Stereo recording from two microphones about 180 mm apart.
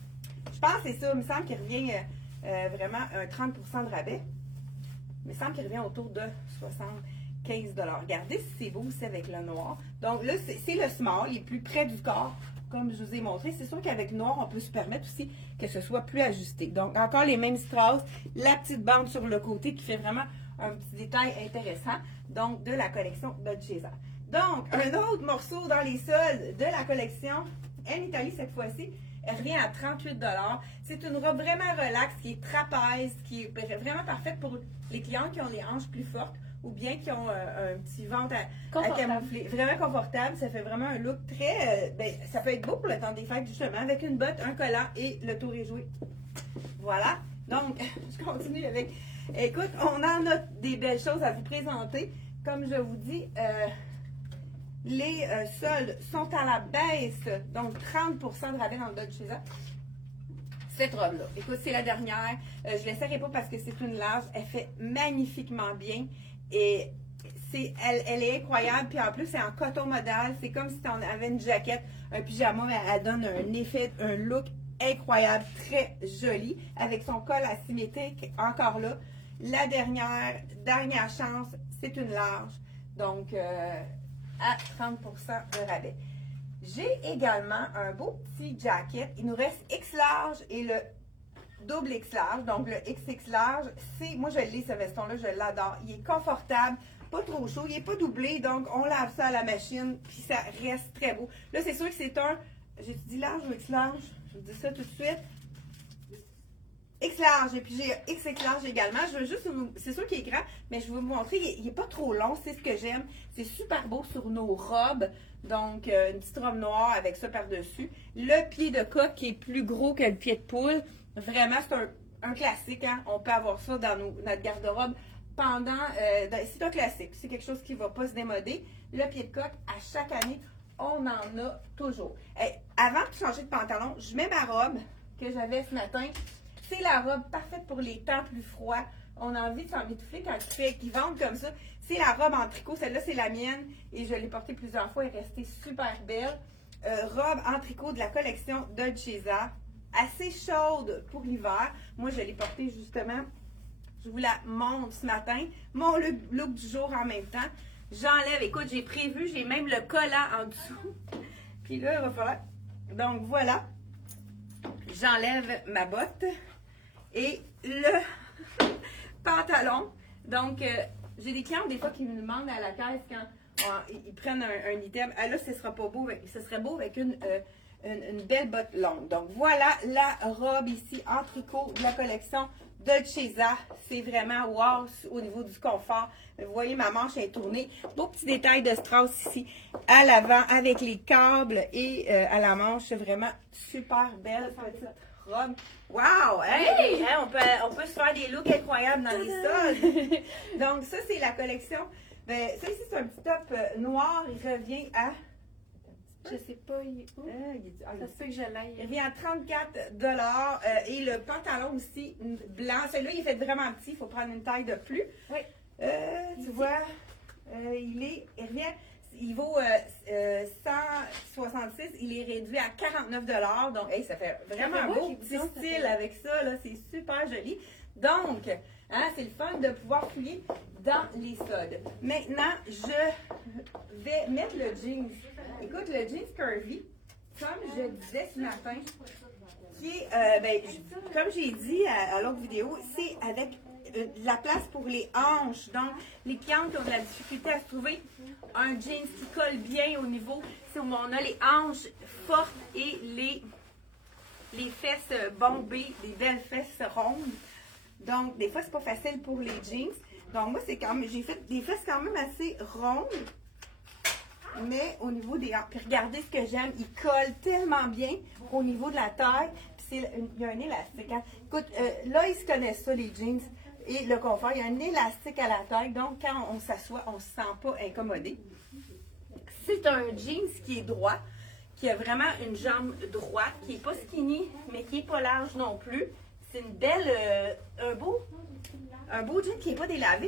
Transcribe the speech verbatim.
Je pense que c'est ça. Il me semble qu'il revient euh, euh, vraiment un trente pour cent de rabais. Il me semble qu'il revient autour de soixante-quinze dollars. Regardez si c'est beau aussi avec le noir. Donc là, c'est le small, il est plus près du corps, comme je vous ai montré. C'est sûr qu'avec le noir, on peut se permettre aussi que ce soit plus ajusté. Donc, encore les mêmes strass, la petite bande sur le côté qui fait vraiment un petit détail intéressant. Donc, de la collection Dolce Gabbana. Donc, un autre morceau dans les soldes de la collection en Italie cette fois-ci. Elle revient à trente-huit dollars. C'est une robe vraiment relaxe, qui est trapèze, qui est vraiment parfaite pour les clients qui ont les hanches plus fortes ou bien qui ont euh, un petit ventre à, à camoufler. Vraiment confortable. Ça fait vraiment un look très... Euh, ben, ça peut être beau pour le temps des fêtes, justement, avec une botte, un collant et le tour est joué. Voilà. Donc, je continue avec... Écoute, on en a des belles choses à vous présenter. Comme je vous dis... Euh, Les euh, soldes sont à la baisse, donc trente pour cent de rabais dans le Dolce Gabbana. Cette robe-là, écoute, c'est la dernière. Euh, je ne l'essaierai pas parce que c'est une large. Elle fait magnifiquement bien et c'est, elle, elle est incroyable. Puis en plus, c'est en coton modal. C'est comme si on avait une jaquette, un pyjama. Elle, elle donne un effet, un look incroyable, très joli, avec son col asymétrique encore là. La dernière, dernière chance, c'est une large. Donc, euh, à trente pour cent de rabais. J'ai également un beau petit jacket. Il nous reste X large et le double X large. Donc, le X X large, c'est, moi je l'ai ce veston-là, je l'adore. Il est confortable, pas trop chaud, il n'est pas doublé. Donc, on lave ça à la machine, puis ça reste très beau. Là, c'est sûr que c'est un, j'ai dit large ou X large? Je vous dis ça tout de suite. X large, et puis j'ai X X large également. Je veux juste, c'est sûr qu'il est grand, mais je vais vous montrer, il n'est pas trop long, c'est ce que j'aime. C'est super beau sur nos robes, donc euh, une petite robe noire avec ça par-dessus. Le pied de coq qui est plus gros que le pied de poule, vraiment c'est un, un classique, hein? On peut avoir ça dans nos, notre garde-robe pendant, euh, c'est un classique, c'est quelque chose qui ne va pas se démoder. Le pied de coq, à chaque année, on en a toujours. Et avant de changer de pantalon, je mets ma robe que j'avais ce matin. C'est la robe parfaite pour les temps plus froids. On a envie de s'en étouffer quand il fait, qu'ils vendent comme ça. C'est la robe en tricot. Celle-là, c'est la mienne. Et je l'ai portée plusieurs fois. Elle est restée super belle. Euh, robe en tricot de la collection Dolce Gabbana. Assez chaude pour l'hiver. Moi, je l'ai portée justement. Je vous la montre ce matin. Mon look du jour en même temps. J'enlève. Écoute, j'ai prévu. J'ai même le collant en dessous. Puis là, il va falloir... Donc, voilà. J'enlève ma botte. Et le pantalon. Donc, euh, j'ai des clients des fois qui me demandent à la caisse quand on, ils, ils prennent un, un item. Ah là, ce sera pas beau. Avec, ce serait beau avec une, euh, une, une belle botte longue. Donc, voilà la robe ici en tricot de la collection Dolce Gabbana. C'est vraiment wow au niveau du confort. Vous voyez, ma manche est tournée. Beau petit détail de strass ici à l'avant avec les câbles et euh, à la manche. C'est vraiment super belle petite robe. Wow! Hey! Oui. Hein, on, peut, on peut se faire des looks incroyables dans les soldes. Donc, ça, c'est la collection. Ben, ça ici, c'est un petit top euh, noir. Il revient à... Je sais pas, il est où? Euh, il est, ah, ça se peut que je l'aille. Il revient à trente-quatre dollars. Euh, et le pantalon aussi, blanc. Celui-là, il est fait vraiment petit. Il faut prendre une taille de plus. Oui. Euh, tu ici. vois, euh, il est... Il revient... Il vaut euh, euh, cent soixante-six, il est réduit à quarante-neuf dollars. Donc, hey, ça fait vraiment un beau petit style avec ça. Là, c'est super joli. Donc, hein, c'est le fun de pouvoir fouiller dans les soldes. Maintenant, je vais mettre le jeans. Écoute, le jeans curvy, comme je disais ce matin, qui est, euh, ben, je, comme j'ai dit à, à l'autre vidéo, c'est avec euh, la place pour les hanches. Donc, les clientes qui ont de la difficulté à se trouver un jeans qui colle bien au niveau, c'est où on a les hanches fortes et les, les fesses bombées, des belles fesses rondes. Donc, des fois, c'est pas facile pour les jeans. Donc, moi, c'est quand même, j'ai fait des fesses quand même assez rondes. Mais au niveau des hanches, puis regardez ce que j'aime, il colle tellement bien au niveau de la taille. Puis il y a un élastique. Hein. Écoute, euh, là, ils se connaissent ça, les jeans. Et le confort, il y a un élastique à la taille, donc quand on s'assoit, on ne se sent pas incommodé. C'est un jeans qui est droit, qui a vraiment une jambe droite, qui n'est pas skinny, mais qui n'est pas large non plus. C'est une belle, euh, un beau, un beau jean qui n'est pas délavé.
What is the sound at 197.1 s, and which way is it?
Speech, centre (ahead or behind).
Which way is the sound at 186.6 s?
20° left (ahead or behind).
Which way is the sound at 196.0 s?
10° left (ahead or behind).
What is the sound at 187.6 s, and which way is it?
A woman's voice, 35° left (ahead or behind).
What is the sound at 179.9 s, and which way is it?
Speech, 25° left (ahead or behind).